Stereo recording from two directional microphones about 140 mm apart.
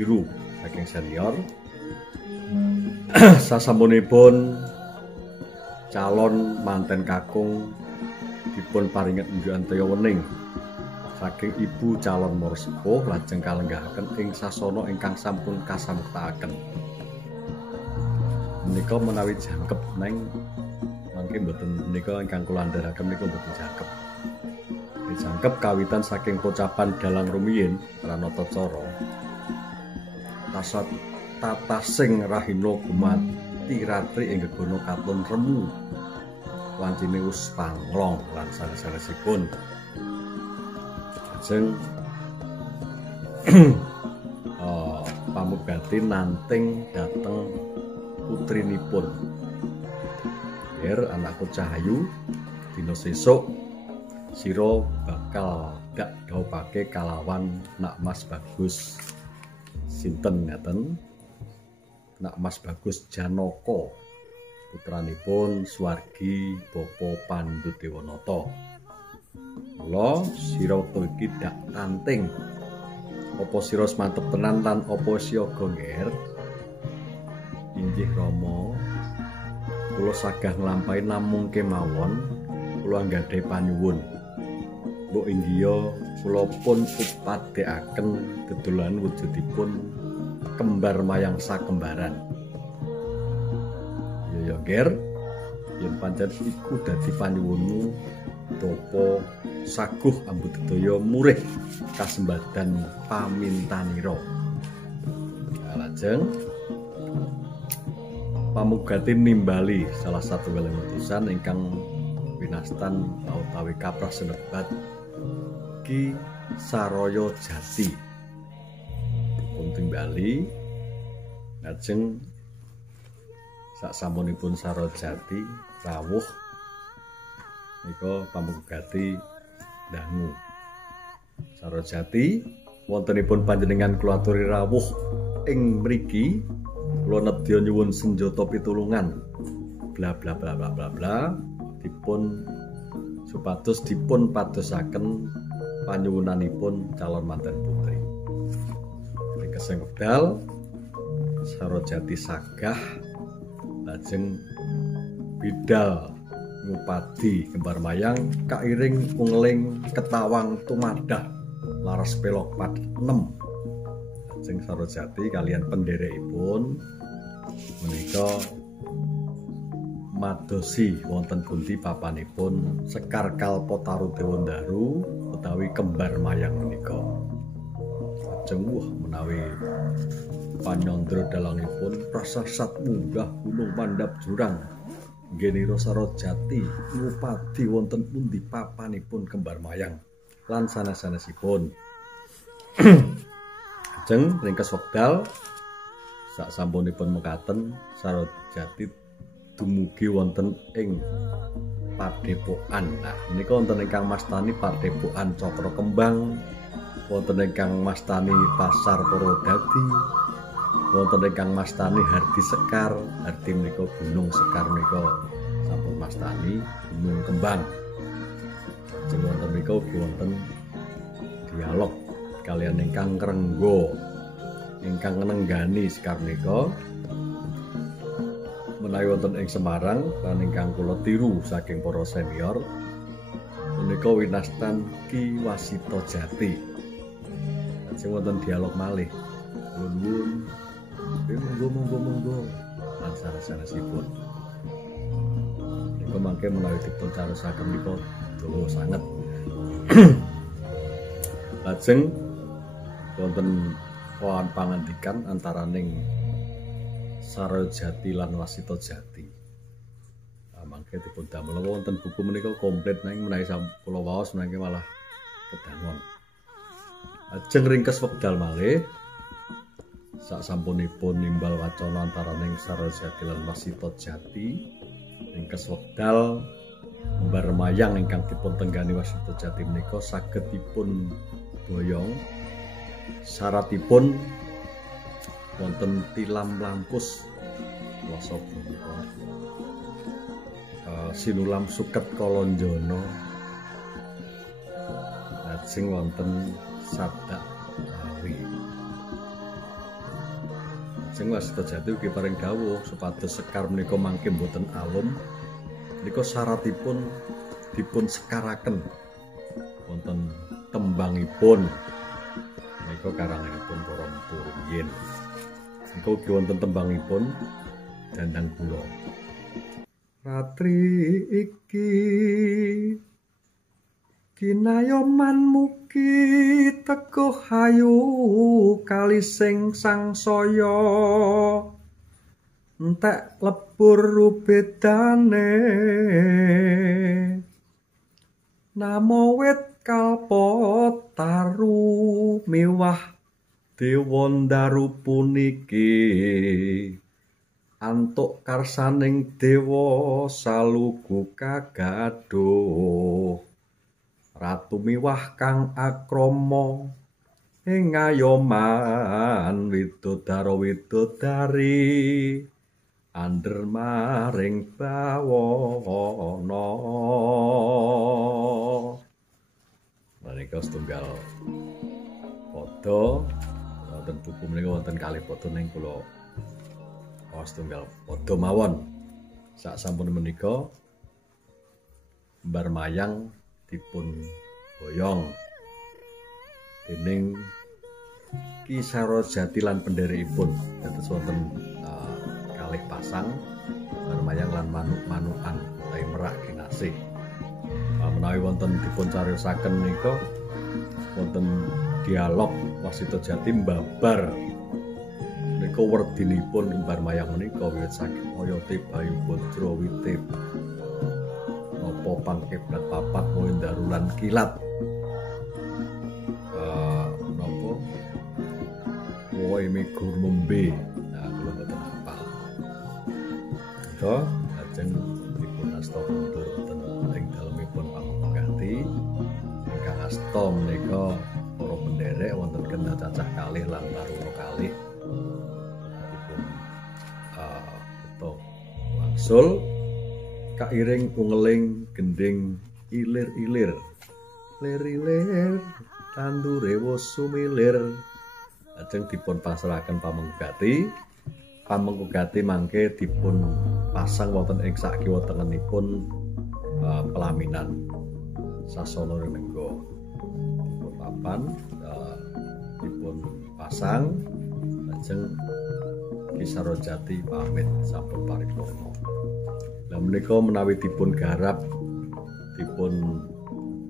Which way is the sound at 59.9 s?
Centre (ahead or behind).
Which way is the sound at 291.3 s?
Centre (ahead or behind).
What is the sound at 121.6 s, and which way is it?
Speech, centre (ahead or behind).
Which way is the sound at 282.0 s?
25° right (ahead or behind).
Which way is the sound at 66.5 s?
25° right (ahead or behind).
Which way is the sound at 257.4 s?
Centre (ahead or behind).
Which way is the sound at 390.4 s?
25° right (ahead or behind).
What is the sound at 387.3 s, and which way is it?
Music, 25° right (ahead or behind).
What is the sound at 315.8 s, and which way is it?
Speech, 25° right (ahead or behind).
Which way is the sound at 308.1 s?
5° left (ahead or behind).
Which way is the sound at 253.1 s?
25° right (ahead or behind).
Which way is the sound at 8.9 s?
Centre (ahead or behind).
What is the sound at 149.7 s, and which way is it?
Speech, centre (ahead or behind).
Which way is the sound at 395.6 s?
25° right (ahead or behind).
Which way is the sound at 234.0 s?
5° left (ahead or behind).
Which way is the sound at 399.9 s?
20° right (ahead or behind).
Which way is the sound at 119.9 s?
Centre (ahead or behind).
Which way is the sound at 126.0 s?
20° right (ahead or behind).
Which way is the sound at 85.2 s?
5° right (ahead or behind).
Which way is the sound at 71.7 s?
Centre (ahead or behind).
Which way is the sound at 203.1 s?
30° right (ahead or behind).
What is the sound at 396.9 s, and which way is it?
Music, 20° right (ahead or behind).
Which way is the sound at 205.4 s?
25° right (ahead or behind).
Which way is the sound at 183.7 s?
Centre (ahead or behind).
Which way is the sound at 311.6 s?
25° right (ahead or behind).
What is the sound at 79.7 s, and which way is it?
Music, 20° right (ahead or behind).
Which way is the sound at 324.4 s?
5° left (ahead or behind).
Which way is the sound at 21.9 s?
Centre (ahead or behind).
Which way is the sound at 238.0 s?
Centre (ahead or behind).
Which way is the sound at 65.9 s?
Centre (ahead or behind).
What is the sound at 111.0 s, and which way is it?
Speech, centre (ahead or behind).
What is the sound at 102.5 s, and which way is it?
Speech, centre (ahead or behind).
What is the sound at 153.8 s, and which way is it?
Music, centre (ahead or behind).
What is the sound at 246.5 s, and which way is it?
Speech, 25° right (ahead or behind).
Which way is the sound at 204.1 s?
5° left (ahead or behind).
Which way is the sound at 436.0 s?
20° right (ahead or behind).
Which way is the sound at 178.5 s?
Centre (ahead or behind).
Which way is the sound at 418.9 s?
25° right (ahead or behind).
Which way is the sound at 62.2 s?
Centre (ahead or behind).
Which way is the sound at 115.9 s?
5° right (ahead or behind).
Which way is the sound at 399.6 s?
20° right (ahead or behind).